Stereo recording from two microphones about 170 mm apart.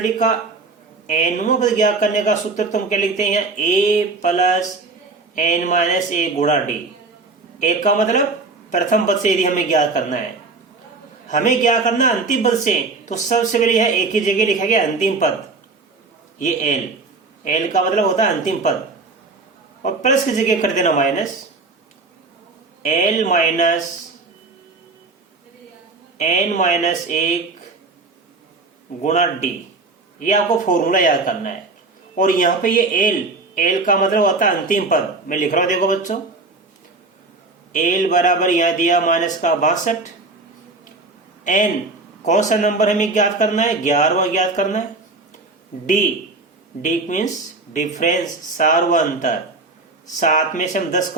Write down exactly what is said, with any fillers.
का एनों का ज्ञात करने का सूत्र तुम क्या लिखते हैं, ए प्लस एन माइनस ए गुणा डी। एक का मतलब प्रथम पद से यदि हमें ज्ञात करना है, हमें ज्ञात करना अंतिम पद से, तो सबसे पहले यह एक ही जगह लिखा गया अंतिम पद, ये एल, एल का मतलब होता है अंतिम पद, और प्लस की जगह कर देना minus, L minus N minus एक गुणा डी, ये आपको फॉर्मूला याद करना है। और यहां पे ये एल, एल का मतलब होता है अंतिम पद, मैं लिख रहा हूं देखो बच्चों, एल बराबर यहां दिया माइनस का बासठ, एन कौन सा नंबर हमें ज्ञात करना है, ग्यारहवां ज्ञात करना है, डी, डी मीन्स डिफरेंस, सारवा अंतर, सात में से हम दस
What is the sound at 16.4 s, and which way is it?
Speech, 45° left (ahead or behind).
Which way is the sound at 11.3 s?
45° left (ahead or behind).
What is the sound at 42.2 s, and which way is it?
Speech, 45° left (ahead or behind).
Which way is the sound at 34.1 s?
50° left (ahead or behind).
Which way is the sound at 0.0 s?
45° left (ahead or behind).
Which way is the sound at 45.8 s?
50° left (ahead or behind).